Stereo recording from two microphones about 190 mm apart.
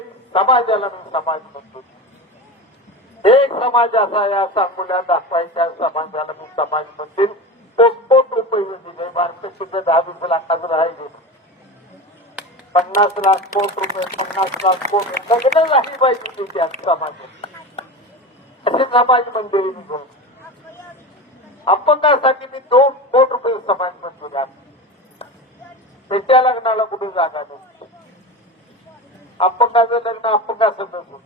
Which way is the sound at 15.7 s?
30° left (ahead or behind).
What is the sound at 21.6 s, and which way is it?
Speech, 25° left (ahead or behind).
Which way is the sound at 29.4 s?
30° left (ahead or behind).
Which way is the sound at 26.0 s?
30° left (ahead or behind).